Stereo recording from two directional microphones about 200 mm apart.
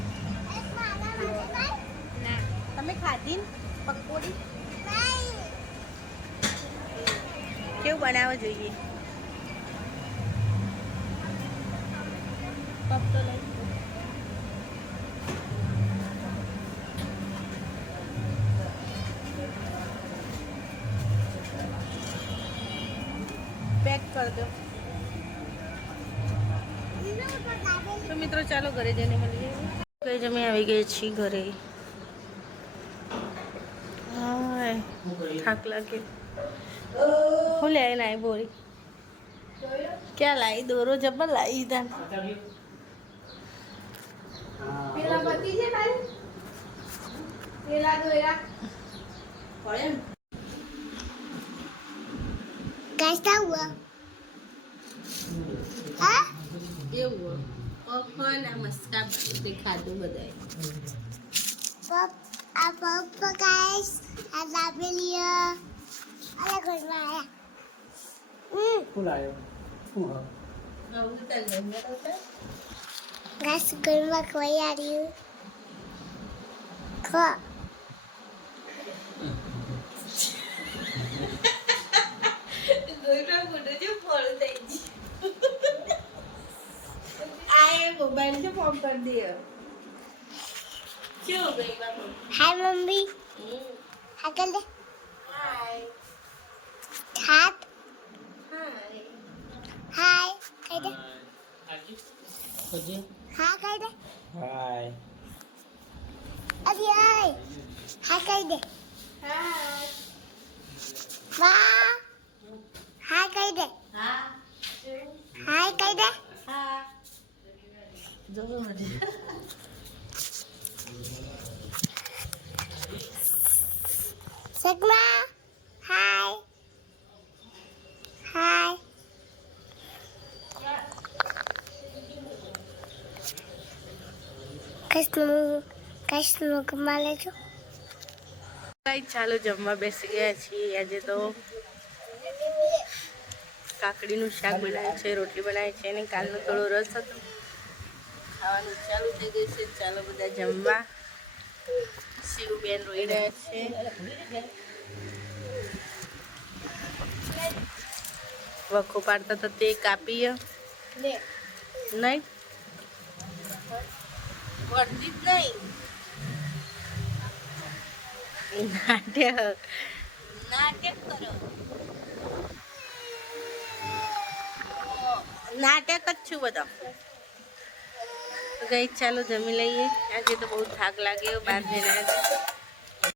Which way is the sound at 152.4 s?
5° right (ahead or behind).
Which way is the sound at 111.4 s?
25° right (ahead or behind).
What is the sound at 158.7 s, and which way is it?
Speech, centre (ahead or behind).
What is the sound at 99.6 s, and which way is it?
Child singing, centre (ahead or behind).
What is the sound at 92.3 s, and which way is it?
A child's voice, 5° right (ahead or behind).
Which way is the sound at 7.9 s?
10° right (ahead or behind).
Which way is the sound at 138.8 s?
5° right (ahead or behind).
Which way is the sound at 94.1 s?
Centre (ahead or behind).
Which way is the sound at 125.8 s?
5° right (ahead or behind).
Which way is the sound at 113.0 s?
10° right (ahead or behind).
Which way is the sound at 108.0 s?
20° right (ahead or behind).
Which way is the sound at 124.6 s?
25° right (ahead or behind).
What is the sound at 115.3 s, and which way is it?
Babbling, 10° right (ahead or behind).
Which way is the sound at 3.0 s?
10° left (ahead or behind).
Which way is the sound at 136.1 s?
5° right (ahead or behind).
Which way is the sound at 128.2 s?
10° right (ahead or behind).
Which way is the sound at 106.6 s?
30° right (ahead or behind).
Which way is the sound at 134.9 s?
Centre (ahead or behind).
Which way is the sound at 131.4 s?
25° right (ahead or behind).